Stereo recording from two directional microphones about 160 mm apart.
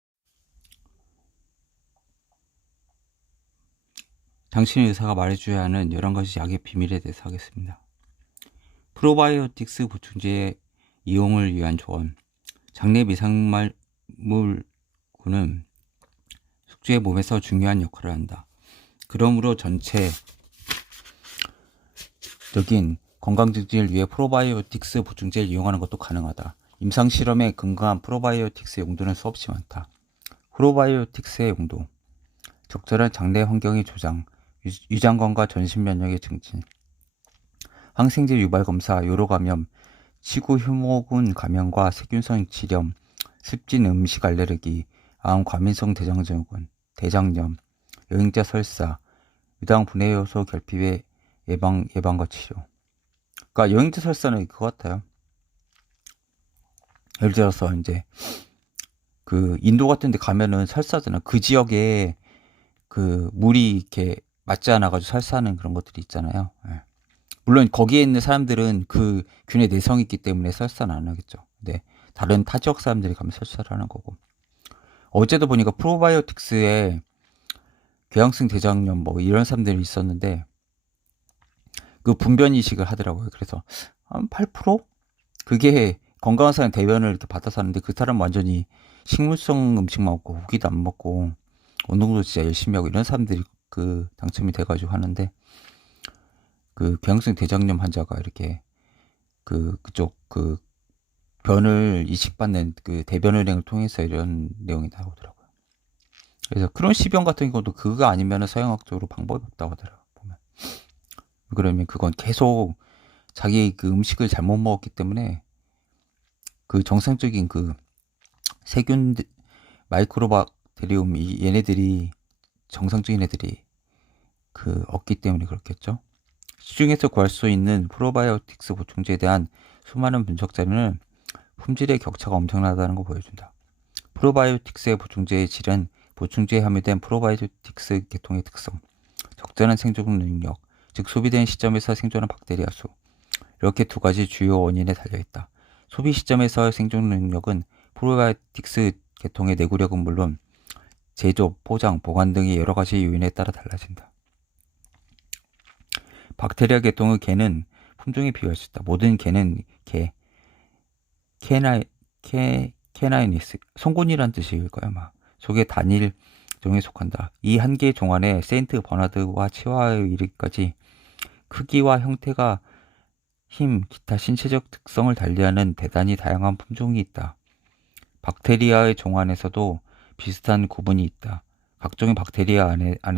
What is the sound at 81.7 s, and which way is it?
Speech, 30° right (ahead or behind).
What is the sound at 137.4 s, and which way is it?
Speech, 30° right (ahead or behind).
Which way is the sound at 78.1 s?
30° right (ahead or behind).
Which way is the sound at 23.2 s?
25° right (ahead or behind).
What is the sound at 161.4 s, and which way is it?
Speech, 35° right (ahead or behind).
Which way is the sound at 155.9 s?
30° right (ahead or behind).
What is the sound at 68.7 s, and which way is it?
Speech, 30° right (ahead or behind).